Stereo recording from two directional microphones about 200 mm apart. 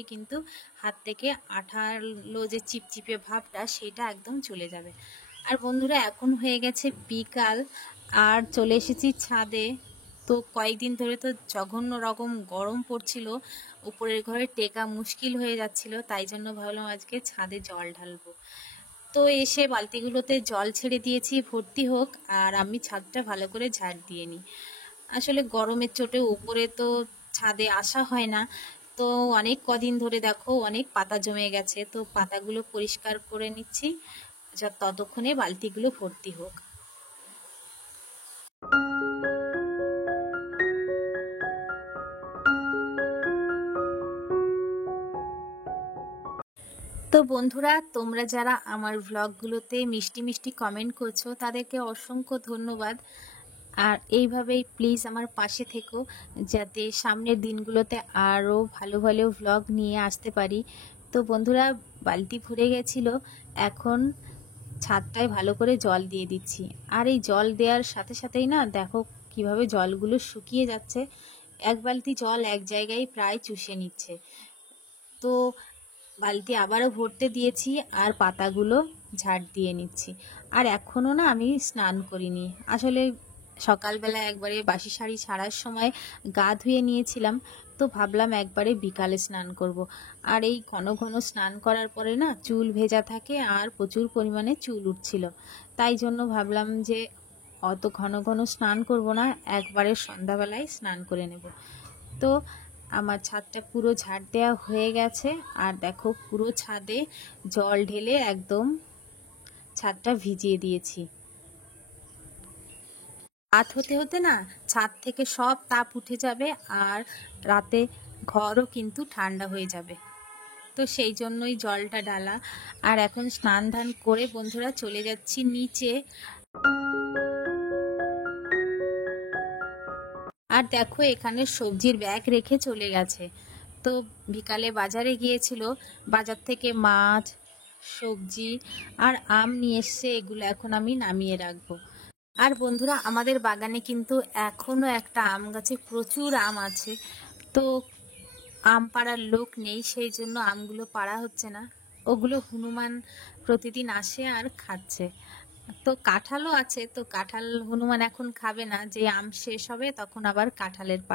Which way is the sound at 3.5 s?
Centre (ahead or behind).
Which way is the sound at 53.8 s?
45° left (ahead or behind).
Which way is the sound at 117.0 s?
45° left (ahead or behind).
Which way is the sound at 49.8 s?
45° left (ahead or behind).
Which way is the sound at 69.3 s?
35° left (ahead or behind).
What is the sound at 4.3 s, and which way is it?
Speech, 40° left (ahead or behind).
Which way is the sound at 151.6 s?
45° left (ahead or behind).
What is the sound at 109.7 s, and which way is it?
Speech, 35° left (ahead or behind).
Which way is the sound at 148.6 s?
55° left (ahead or behind).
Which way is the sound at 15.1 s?
50° left (ahead or behind).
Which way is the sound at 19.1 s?
40° left (ahead or behind).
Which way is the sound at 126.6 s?
Centre (ahead or behind).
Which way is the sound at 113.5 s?
50° left (ahead or behind).